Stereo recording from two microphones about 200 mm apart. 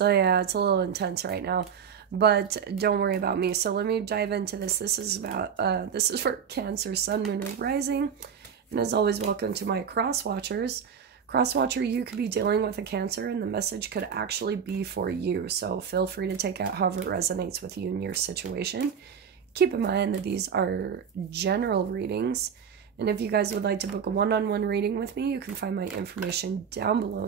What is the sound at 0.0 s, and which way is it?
Speech, 55° right (ahead or behind).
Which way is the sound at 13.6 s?
55° right (ahead or behind).